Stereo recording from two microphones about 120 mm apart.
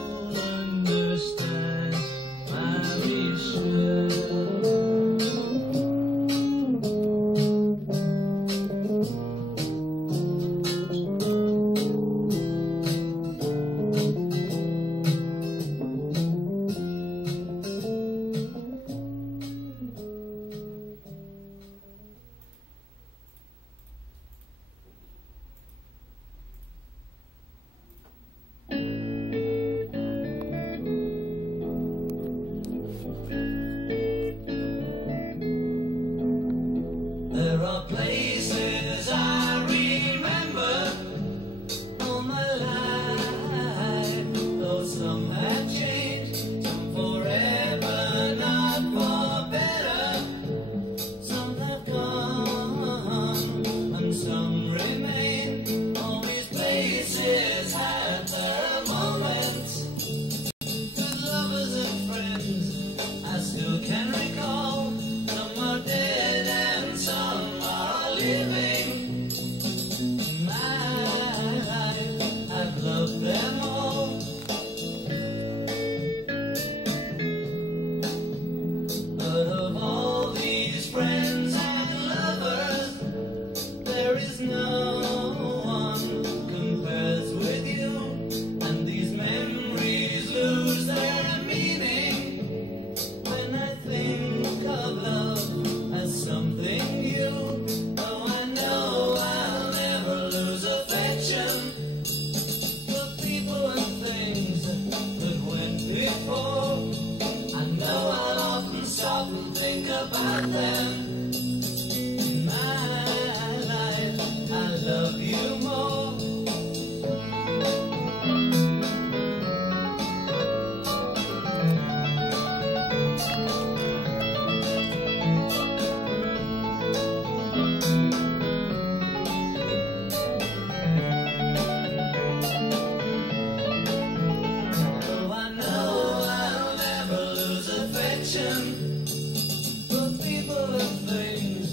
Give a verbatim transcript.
understand why we should. There are places I remember all my life, though some have changed, some forever, not for better. Some have gone, and some remain. All these places had their moments with lovers and friends I still can recall. Some are dead and some are living. In my life, I've loved them all. But of all these friends and lovers, there is no one compares with you. And these memories lose their meaning when I think of love as something new. Though I know I'll never lose affection for people and things that went before. I know I'll often stop and think about them. In my life, I love you more. For people and things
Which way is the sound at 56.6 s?
45° right (ahead or behind).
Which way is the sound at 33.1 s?
40° right (ahead or behind).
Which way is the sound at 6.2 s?
55° right (ahead or behind).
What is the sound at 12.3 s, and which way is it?
Music, 50° right (ahead or behind).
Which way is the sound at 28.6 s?
60° right (ahead or behind).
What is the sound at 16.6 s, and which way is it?
Music, 50° right (ahead or behind).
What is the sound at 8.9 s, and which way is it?
Music, 40° right (ahead or behind).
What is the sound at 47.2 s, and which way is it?
Music, 45° right (ahead or behind).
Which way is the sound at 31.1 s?
65° right (ahead or behind).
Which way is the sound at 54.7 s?
45° right (ahead or behind).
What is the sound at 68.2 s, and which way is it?
Music, 50° right (ahead or behind).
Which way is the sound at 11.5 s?
45° right (ahead or behind).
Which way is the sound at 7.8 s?
35° right (ahead or behind).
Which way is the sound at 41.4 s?
35° right (ahead or behind).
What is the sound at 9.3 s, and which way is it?
Music, 55° right (ahead or behind).